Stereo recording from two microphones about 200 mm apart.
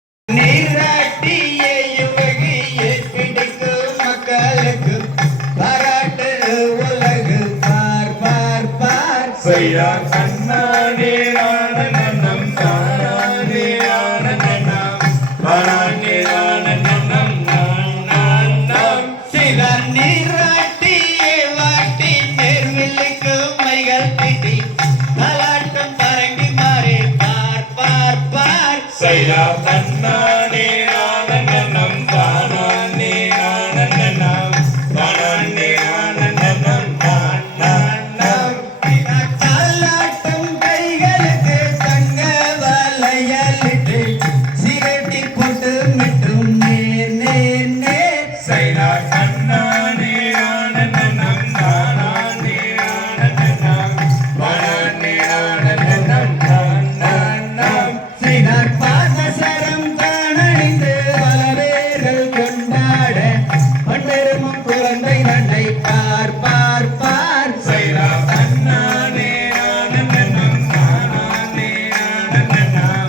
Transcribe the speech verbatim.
நீராட்டியே யுவகியை பிடிக்கும் மக்களுக்கு பாராட்டு உலகு பார் பார் பார் செய்யா கண்ணாடி ஆனந்தம் தாரானே ஆனந்தம் பாரானே ஆனந்தம் நான் நான் செய்த நீராட்டியே வாட்டி நேர்விலுக்கு மைகள் திட்டி தலாட்டம் பரங்கி மாறே பார் பார் பார் செய்யா கண்ணாடி ஆனந்தம் தாரானே ஆனந்தம் பாரானே ஆனந்தம் நான் நான் தலாட்டம் கைகளுக்கு தங்க வளையலிட்டு சிரட்டி போட்டு மிட்டும் நேர் நேர் நேர் செய்யா கண்ணாடி ஆனந்தம் தாரானே ஆனந்தம் பாரானே ஆனந்தம் நான் நான் செய்தார் பாதசரம் தானணிந்து பலவேர்கள் கொண்டாட பண்டெருமும் குழந்தை நண்டை பார் பார் பார் செய்தா கண்ணாடி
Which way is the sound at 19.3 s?
35° left (ahead or behind).